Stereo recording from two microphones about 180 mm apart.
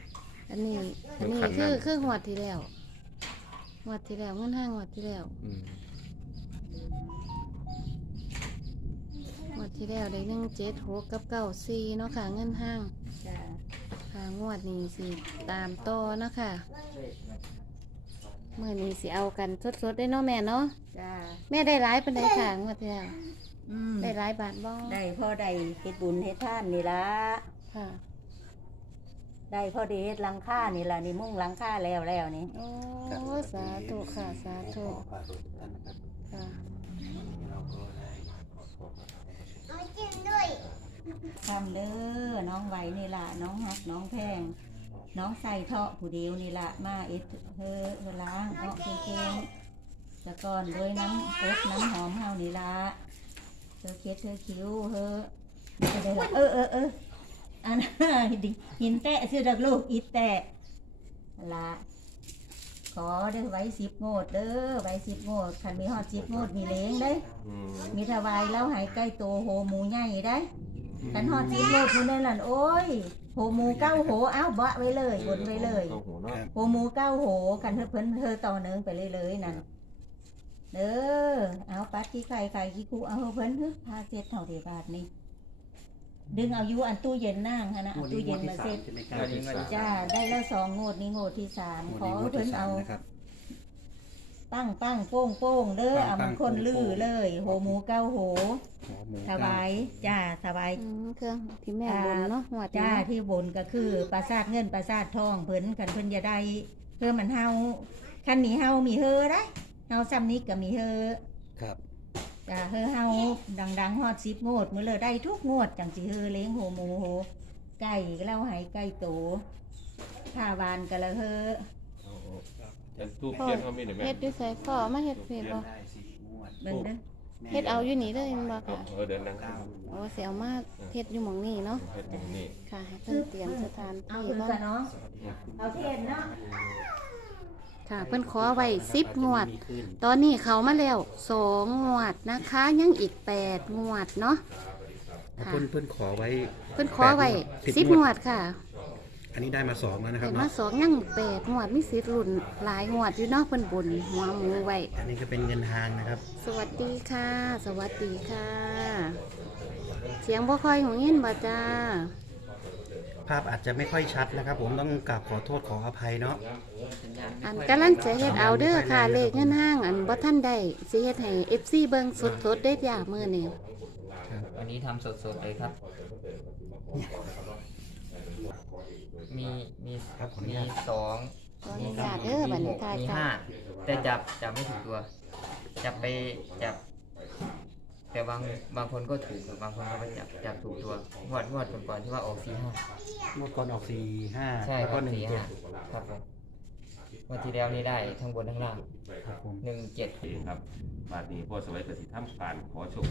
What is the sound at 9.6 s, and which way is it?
Speech, 25° right (ahead or behind).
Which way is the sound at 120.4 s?
45° right (ahead or behind).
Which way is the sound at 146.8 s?
10° right (ahead or behind).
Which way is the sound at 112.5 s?
45° right (ahead or behind).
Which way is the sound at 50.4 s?
30° right (ahead or behind).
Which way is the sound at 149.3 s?
75° left (ahead or behind).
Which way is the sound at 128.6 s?
45° left (ahead or behind).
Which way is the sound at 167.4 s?
15° right (ahead or behind).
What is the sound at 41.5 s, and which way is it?
Speech, 30° right (ahead or behind).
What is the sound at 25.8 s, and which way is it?
A woman's voice, 20° right (ahead or behind).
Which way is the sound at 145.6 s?
70° left (ahead or behind).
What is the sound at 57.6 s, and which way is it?
A woman's voice, 40° right (ahead or behind).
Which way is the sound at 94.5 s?
30° right (ahead or behind).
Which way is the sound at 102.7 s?
45° right (ahead or behind).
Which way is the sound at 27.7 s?
25° right (ahead or behind).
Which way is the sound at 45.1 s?
30° right (ahead or behind).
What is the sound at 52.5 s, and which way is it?
Speech, 30° right (ahead or behind).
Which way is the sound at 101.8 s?
45° right (ahead or behind).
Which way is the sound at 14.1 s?
20° right (ahead or behind).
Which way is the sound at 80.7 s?
20° right (ahead or behind).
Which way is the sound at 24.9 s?
60° right (ahead or behind).